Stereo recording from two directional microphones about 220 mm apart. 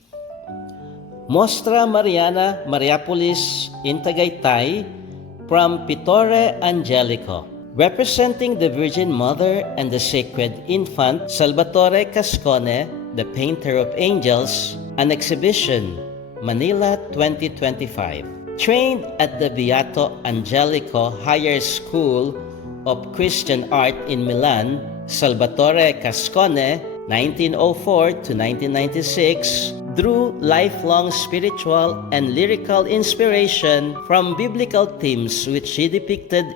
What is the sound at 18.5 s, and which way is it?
A man's voice, 30° left (ahead or behind).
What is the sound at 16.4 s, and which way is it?
A man's voice, 30° left (ahead or behind).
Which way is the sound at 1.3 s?
25° left (ahead or behind).